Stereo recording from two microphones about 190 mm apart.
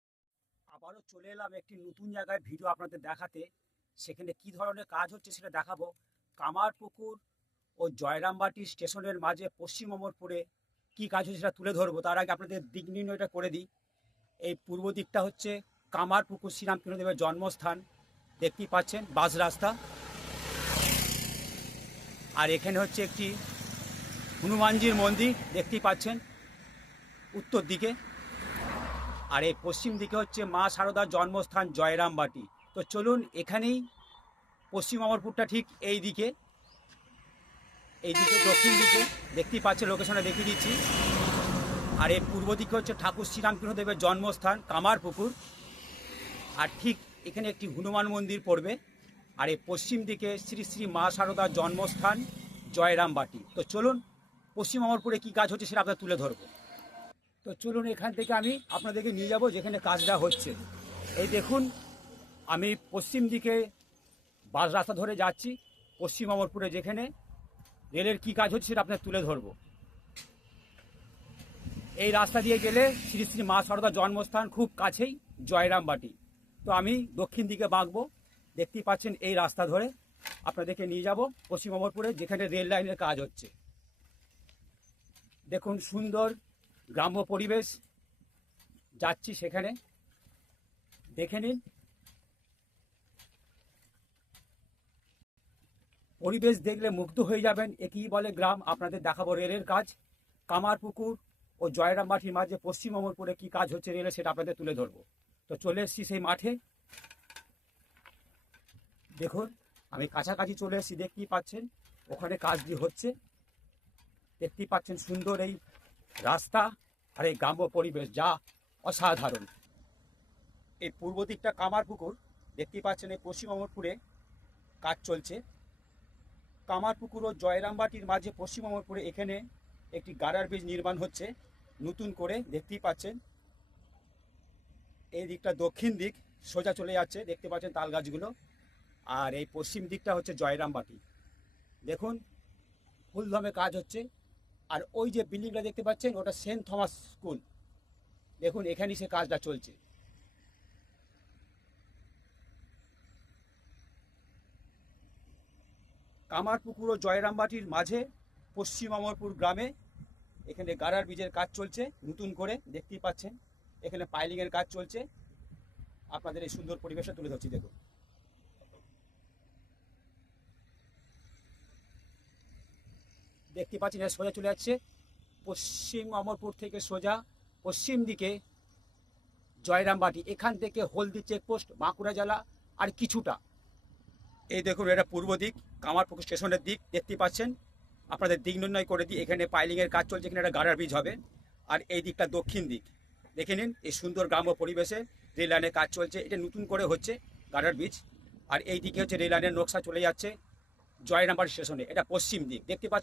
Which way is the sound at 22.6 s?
Centre (ahead or behind).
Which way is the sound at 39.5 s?
5° left (ahead or behind).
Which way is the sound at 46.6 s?
Centre (ahead or behind).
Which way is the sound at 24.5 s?
Centre (ahead or behind).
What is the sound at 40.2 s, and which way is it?
Speech, 70° left (ahead or behind).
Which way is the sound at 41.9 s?
Centre (ahead or behind).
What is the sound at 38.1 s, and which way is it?
Speech, 55° left (ahead or behind).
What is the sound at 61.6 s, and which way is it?
Speech, 25° right (ahead or behind).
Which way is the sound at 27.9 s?
65° right (ahead or behind).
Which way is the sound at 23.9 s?
70° right (ahead or behind).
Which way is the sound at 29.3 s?
5° left (ahead or behind).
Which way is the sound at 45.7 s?
45° left (ahead or behind).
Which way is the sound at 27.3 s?
Centre (ahead or behind).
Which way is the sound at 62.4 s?
10° left (ahead or behind).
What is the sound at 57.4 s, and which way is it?
Speech, 10° left (ahead or behind).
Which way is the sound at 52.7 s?
5° left (ahead or behind).